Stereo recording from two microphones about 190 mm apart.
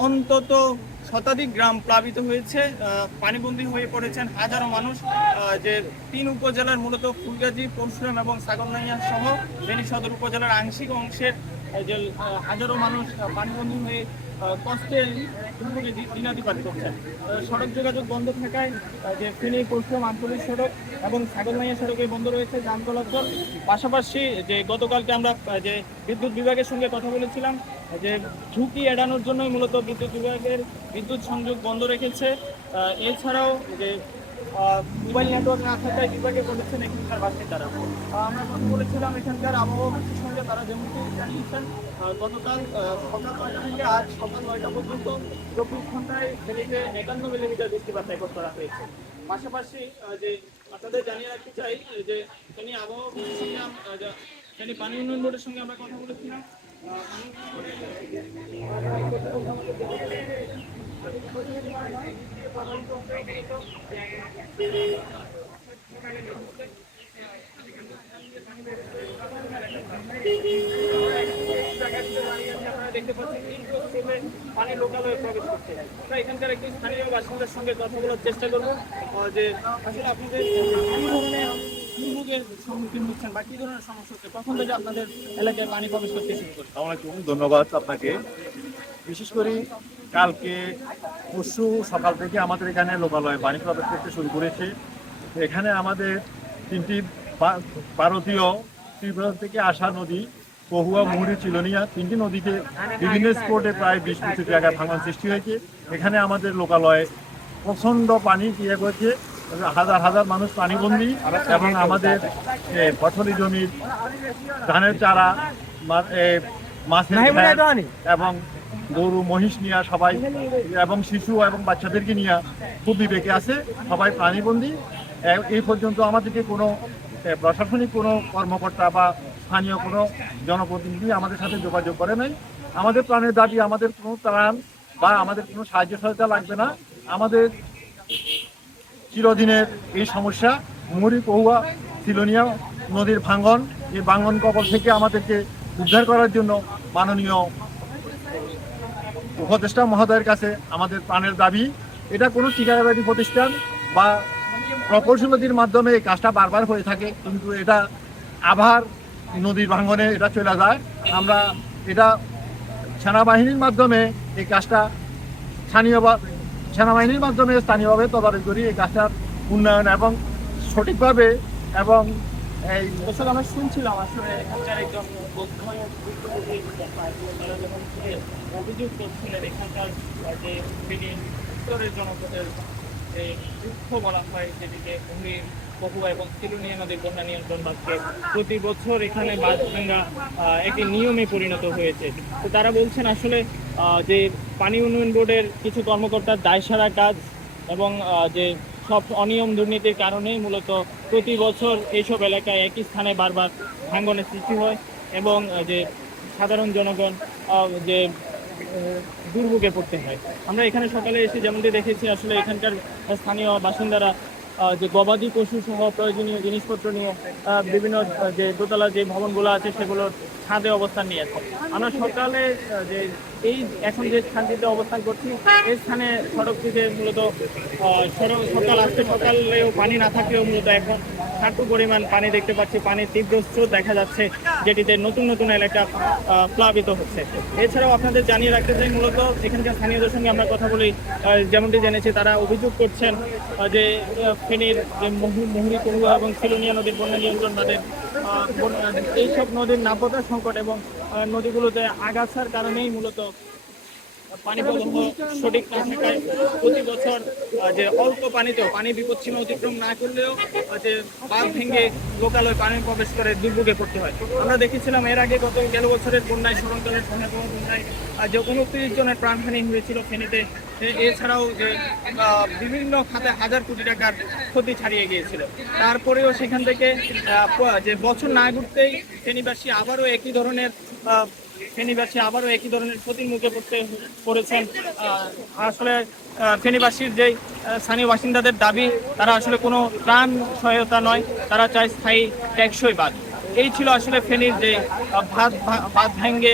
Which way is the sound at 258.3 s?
60° left (ahead or behind).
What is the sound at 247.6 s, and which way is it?
Speech, 30° right (ahead or behind).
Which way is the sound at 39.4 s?
20° right (ahead or behind).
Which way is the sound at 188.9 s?
55° right (ahead or behind).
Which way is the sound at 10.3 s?
50° left (ahead or behind).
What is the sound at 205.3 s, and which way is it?
Speech, 40° right (ahead or behind).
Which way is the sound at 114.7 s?
5° left (ahead or behind).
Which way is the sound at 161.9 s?
Centre (ahead or behind).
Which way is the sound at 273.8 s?
65° left (ahead or behind).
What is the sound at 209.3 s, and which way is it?
Speech, 50° right (ahead or behind).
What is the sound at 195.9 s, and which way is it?
Speech, 35° right (ahead or behind).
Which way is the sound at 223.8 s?
10° right (ahead or behind).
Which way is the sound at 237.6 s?
50° right (ahead or behind).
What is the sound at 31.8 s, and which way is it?
A man's voice, 35° left (ahead or behind).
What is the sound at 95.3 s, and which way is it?
Speech, 5° left (ahead or behind).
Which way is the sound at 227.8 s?
45° right (ahead or behind).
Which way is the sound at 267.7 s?
55° left (ahead or behind).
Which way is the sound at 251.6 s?
15° left (ahead or behind).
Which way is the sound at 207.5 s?
40° right (ahead or behind).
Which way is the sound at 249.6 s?
20° right (ahead or behind).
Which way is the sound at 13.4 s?
15° left (ahead or behind).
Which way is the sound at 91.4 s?
5° left (ahead or behind).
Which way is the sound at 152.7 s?
Centre (ahead or behind).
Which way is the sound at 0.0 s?
60° left (ahead or behind).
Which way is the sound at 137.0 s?
5° left (ahead or behind).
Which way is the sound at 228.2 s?
45° right (ahead or behind).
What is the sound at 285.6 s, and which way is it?
A man's voice, 10° left (ahead or behind).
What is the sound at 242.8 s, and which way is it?
Speech, 45° right (ahead or behind).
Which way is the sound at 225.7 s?
15° right (ahead or behind).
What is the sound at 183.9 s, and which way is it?
Speech, 60° right (ahead or behind).